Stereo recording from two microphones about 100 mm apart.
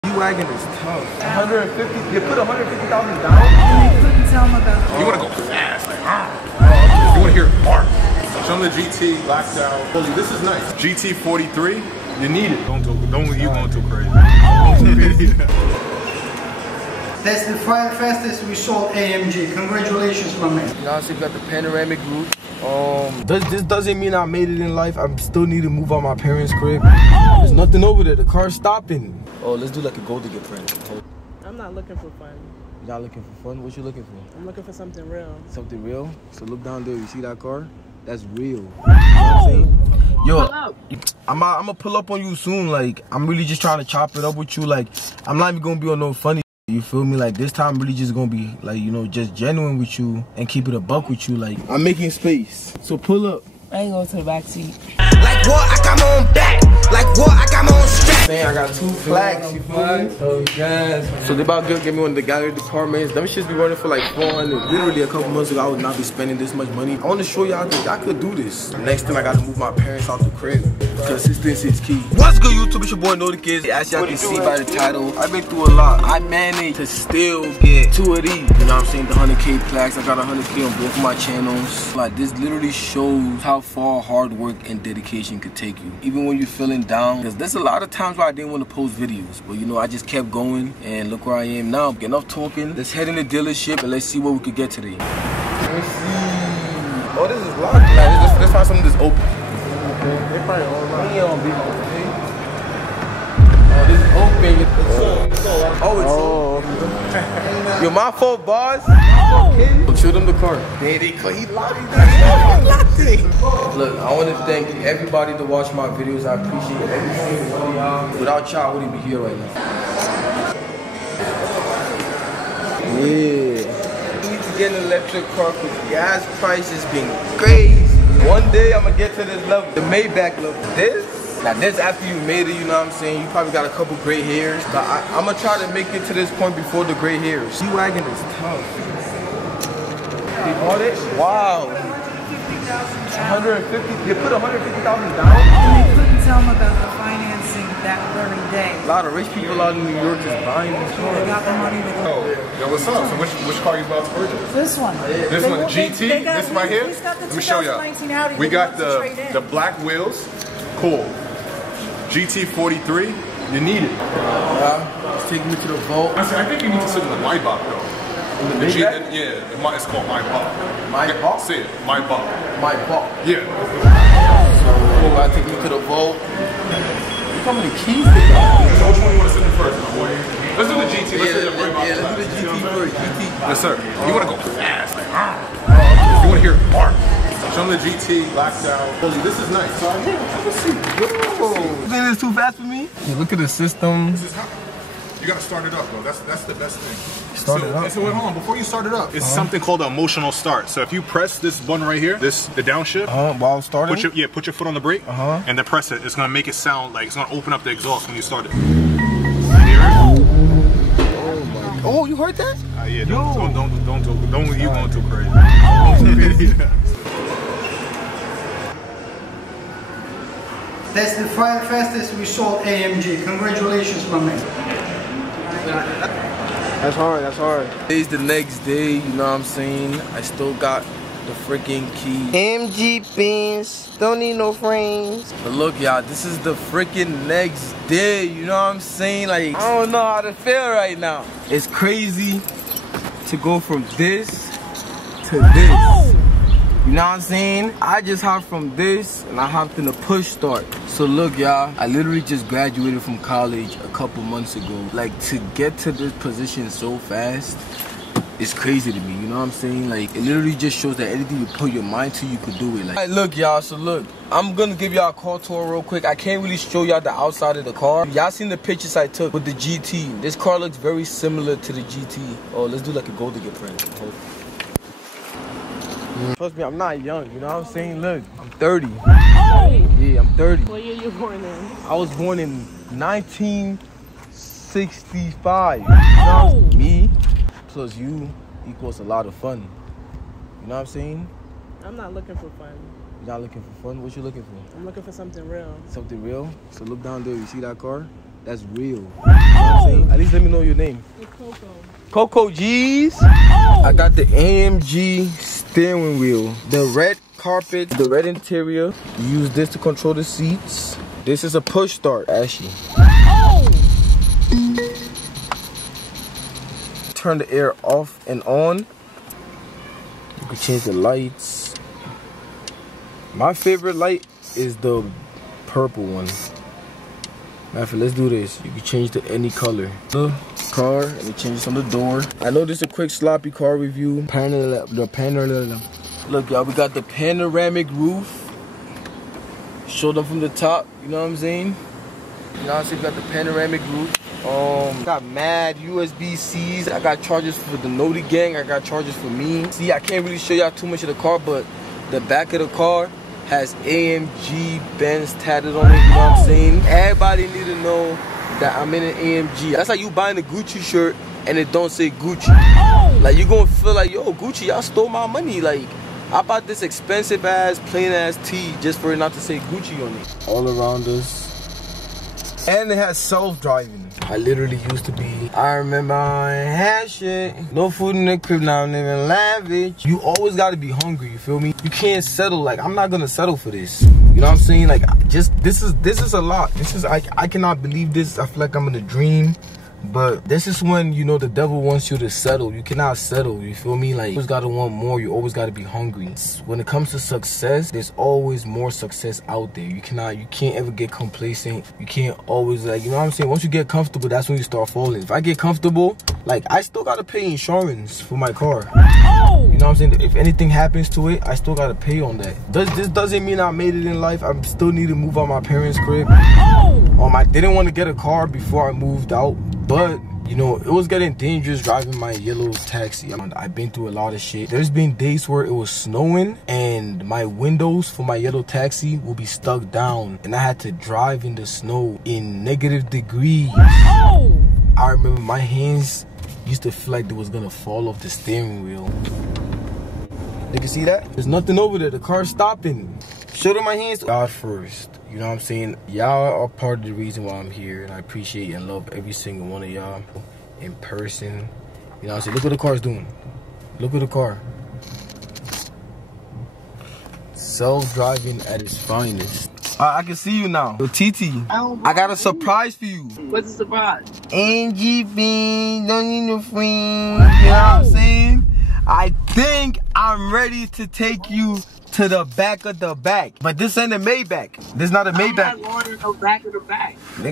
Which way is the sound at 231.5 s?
Centre (ahead or behind).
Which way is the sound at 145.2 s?
Centre (ahead or behind).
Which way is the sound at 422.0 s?
15° left (ahead or behind).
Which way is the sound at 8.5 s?
20° right (ahead or behind).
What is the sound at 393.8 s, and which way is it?
Speech, 5° left (ahead or behind).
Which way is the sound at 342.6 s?
15° right (ahead or behind).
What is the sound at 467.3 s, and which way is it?
Speech, centre (ahead or behind).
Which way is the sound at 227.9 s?
Centre (ahead or behind).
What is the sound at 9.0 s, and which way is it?
Speech, 30° right (ahead or behind).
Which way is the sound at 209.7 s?
Centre (ahead or behind).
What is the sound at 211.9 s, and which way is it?
Speech, 55° left (ahead or behind).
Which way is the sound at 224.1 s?
15° right (ahead or behind).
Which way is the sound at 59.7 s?
15° right (ahead or behind).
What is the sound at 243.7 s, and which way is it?
Speech, 15° right (ahead or behind).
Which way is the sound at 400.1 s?
5° left (ahead or behind).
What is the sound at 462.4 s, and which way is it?
Speech, 5° right (ahead or behind).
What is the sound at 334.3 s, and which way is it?
Speech, 45° left (ahead or behind).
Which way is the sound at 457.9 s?
45° left (ahead or behind).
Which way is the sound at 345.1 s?
10° right (ahead or behind).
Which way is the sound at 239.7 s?
15° right (ahead or behind).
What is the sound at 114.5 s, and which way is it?
A man's voice, 5° left (ahead or behind).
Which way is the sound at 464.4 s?
10° left (ahead or behind).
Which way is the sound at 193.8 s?
40° left (ahead or behind).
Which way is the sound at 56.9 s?
Centre (ahead or behind).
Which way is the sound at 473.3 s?
15° left (ahead or behind).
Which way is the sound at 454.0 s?
25° left (ahead or behind).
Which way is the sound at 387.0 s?
5° left (ahead or behind).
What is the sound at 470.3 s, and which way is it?
Speech, 5° left (ahead or behind).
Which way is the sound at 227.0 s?
15° left (ahead or behind).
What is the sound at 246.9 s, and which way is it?
Speech, 20° right (ahead or behind).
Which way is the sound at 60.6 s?
5° right (ahead or behind).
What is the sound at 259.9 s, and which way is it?
Speech, 10° right (ahead or behind).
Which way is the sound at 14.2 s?
Centre (ahead or behind).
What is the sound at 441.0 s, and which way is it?
Speech, 45° left (ahead or behind).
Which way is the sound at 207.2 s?
15° left (ahead or behind).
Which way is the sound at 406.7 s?
10° left (ahead or behind).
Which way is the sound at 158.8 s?
20° right (ahead or behind).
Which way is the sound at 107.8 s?
Centre (ahead or behind).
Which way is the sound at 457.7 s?
35° left (ahead or behind).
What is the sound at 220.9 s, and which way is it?
A man's voice, 10° right (ahead or behind).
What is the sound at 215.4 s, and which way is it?
Music, centre (ahead or behind).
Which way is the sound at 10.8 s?
20° right (ahead or behind).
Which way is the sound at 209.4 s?
10° right (ahead or behind).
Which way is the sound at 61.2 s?
15° left (ahead or behind).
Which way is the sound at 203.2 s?
25° left (ahead or behind).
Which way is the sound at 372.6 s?
55° left (ahead or behind).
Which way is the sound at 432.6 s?
5° left (ahead or behind).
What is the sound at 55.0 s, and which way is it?
Music, centre (ahead or behind).